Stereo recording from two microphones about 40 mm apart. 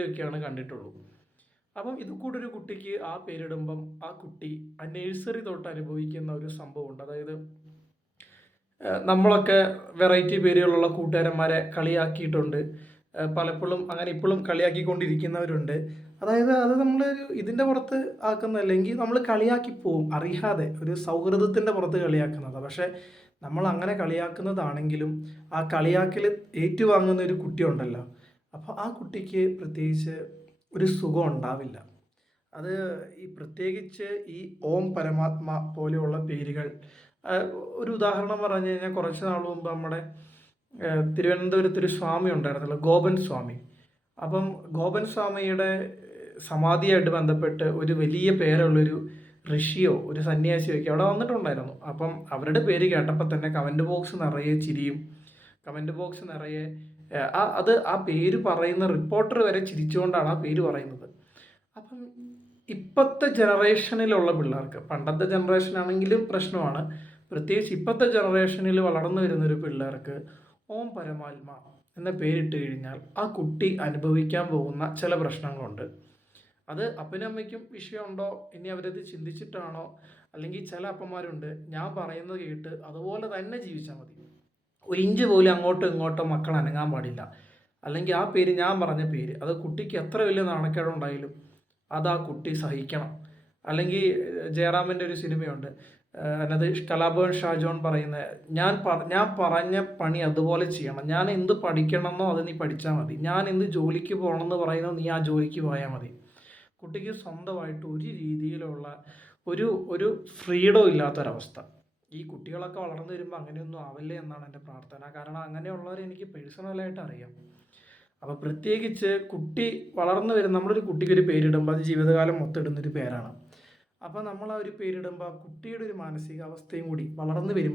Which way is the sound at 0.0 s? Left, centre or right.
Left.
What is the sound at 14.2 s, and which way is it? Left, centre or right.
Speech, left.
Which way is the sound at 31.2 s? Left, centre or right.
Centre.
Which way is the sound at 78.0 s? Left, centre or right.
Left.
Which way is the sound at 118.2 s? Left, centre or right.
Left.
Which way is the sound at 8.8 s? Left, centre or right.
Left.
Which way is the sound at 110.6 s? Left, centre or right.
Left.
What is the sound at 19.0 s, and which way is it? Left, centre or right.
Speech, left.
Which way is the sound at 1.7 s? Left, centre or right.
Left.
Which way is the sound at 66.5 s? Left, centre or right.
Left.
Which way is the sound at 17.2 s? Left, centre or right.
Centre.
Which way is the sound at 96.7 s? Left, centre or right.
Left.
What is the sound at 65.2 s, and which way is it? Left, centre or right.
Speech, left.